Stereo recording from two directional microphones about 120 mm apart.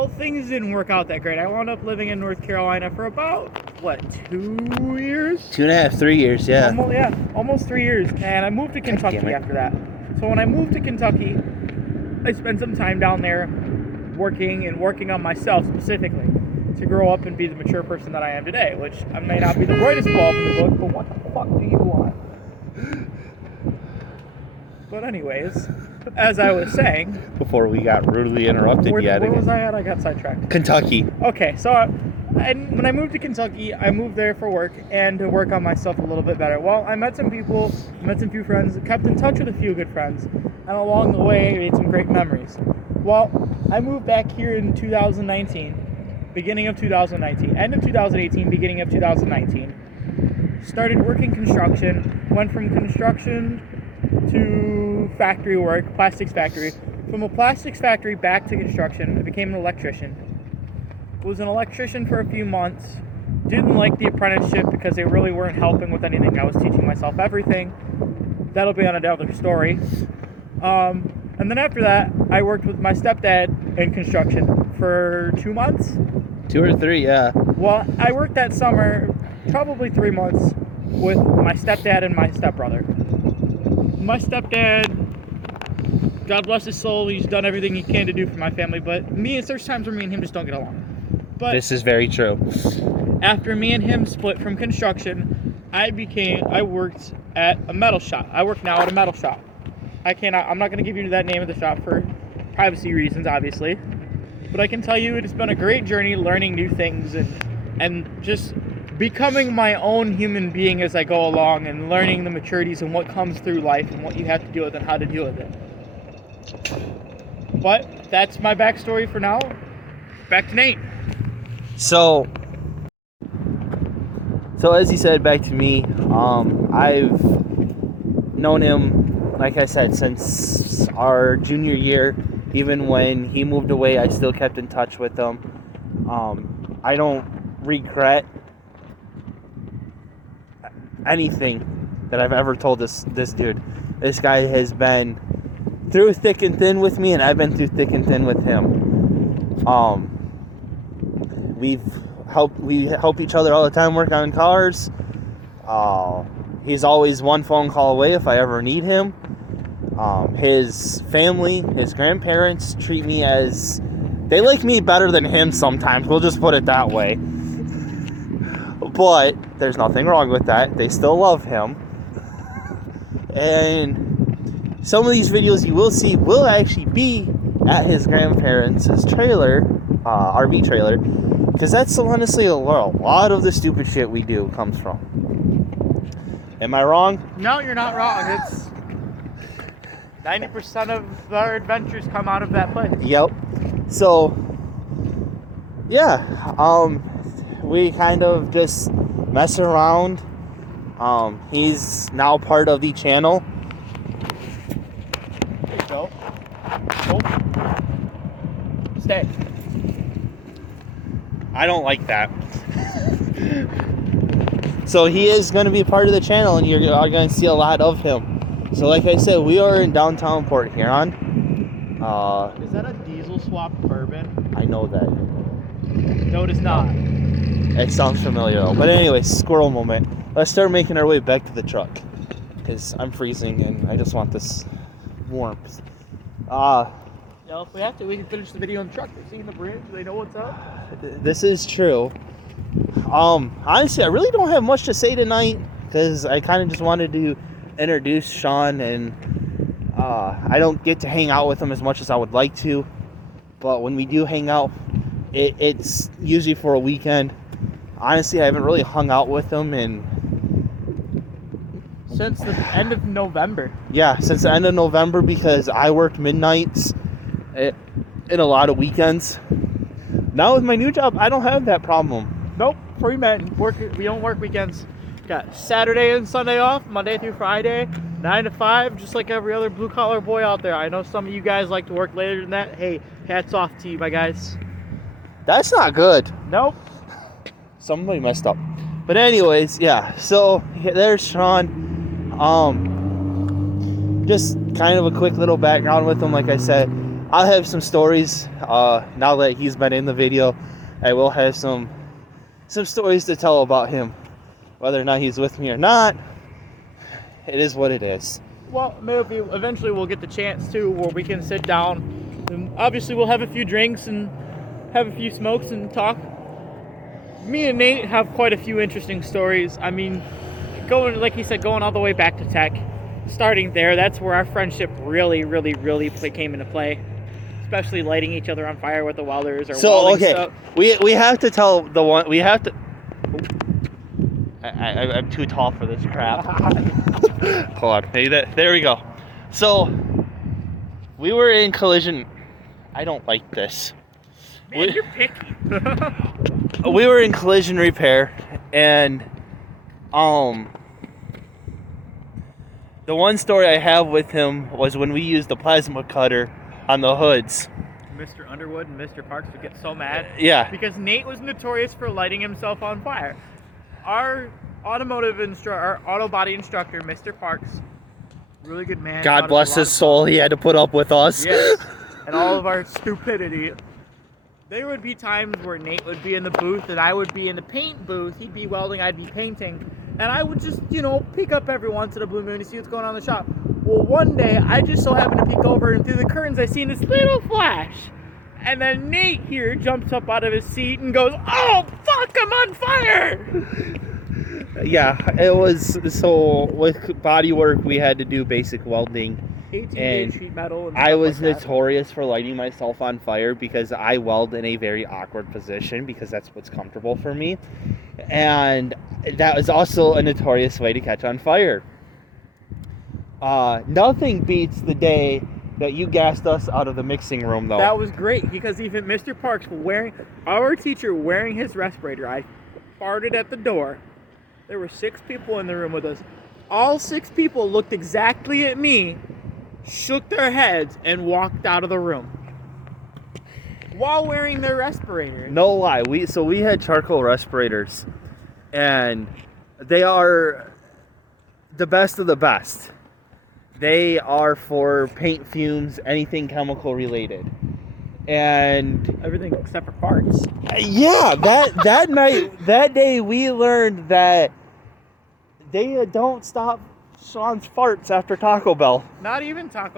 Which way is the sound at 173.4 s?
30° left (ahead or behind).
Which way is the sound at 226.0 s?
25° left (ahead or behind).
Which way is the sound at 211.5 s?
5° left (ahead or behind).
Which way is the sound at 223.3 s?
Centre (ahead or behind).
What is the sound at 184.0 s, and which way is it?
Speech, 25° left (ahead or behind).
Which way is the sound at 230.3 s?
20° left (ahead or behind).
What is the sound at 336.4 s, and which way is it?
Speech, 30° left (ahead or behind).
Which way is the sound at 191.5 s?
10° right (ahead or behind).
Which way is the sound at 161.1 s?
30° left (ahead or behind).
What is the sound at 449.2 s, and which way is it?
Speech, 15° left (ahead or behind).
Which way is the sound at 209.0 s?
25° left (ahead or behind).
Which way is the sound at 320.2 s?
45° left (ahead or behind).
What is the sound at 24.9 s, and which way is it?
Speech, 25° left (ahead or behind).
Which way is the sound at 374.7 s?
25° left (ahead or behind).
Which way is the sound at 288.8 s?
15° left (ahead or behind).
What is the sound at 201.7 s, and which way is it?
Speech, 20° left (ahead or behind).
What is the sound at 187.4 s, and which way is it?
Speech, 15° left (ahead or behind).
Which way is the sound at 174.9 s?
25° left (ahead or behind).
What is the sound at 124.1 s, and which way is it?
Speech, 15° left (ahead or behind).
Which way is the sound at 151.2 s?
25° left (ahead or behind).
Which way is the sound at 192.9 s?
30° left (ahead or behind).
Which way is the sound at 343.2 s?
50° left (ahead or behind).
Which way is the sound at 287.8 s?
45° left (ahead or behind).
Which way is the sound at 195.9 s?
30° left (ahead or behind).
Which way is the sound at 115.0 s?
30° left (ahead or behind).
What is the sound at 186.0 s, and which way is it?
Vehicle, 30° left (ahead or behind).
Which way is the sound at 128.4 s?
25° left (ahead or behind).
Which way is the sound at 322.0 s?
10° left (ahead or behind).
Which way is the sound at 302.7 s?
25° left (ahead or behind).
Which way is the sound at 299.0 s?
25° left (ahead or behind).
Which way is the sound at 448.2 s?
30° left (ahead or behind).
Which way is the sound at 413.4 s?
30° left (ahead or behind).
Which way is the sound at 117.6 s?
30° left (ahead or behind).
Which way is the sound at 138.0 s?
20° left (ahead or behind).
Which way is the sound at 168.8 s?
30° left (ahead or behind).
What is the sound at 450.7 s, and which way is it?
Speech, 30° left (ahead or behind).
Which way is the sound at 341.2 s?
35° left (ahead or behind).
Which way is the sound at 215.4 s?
25° left (ahead or behind).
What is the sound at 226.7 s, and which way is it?
Speech, 25° left (ahead or behind).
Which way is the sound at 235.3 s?
30° left (ahead or behind).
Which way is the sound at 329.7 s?
40° left (ahead or behind).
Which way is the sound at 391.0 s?
15° left (ahead or behind).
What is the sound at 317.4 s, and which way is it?
Speech, 15° left (ahead or behind).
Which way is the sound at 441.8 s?
25° left (ahead or behind).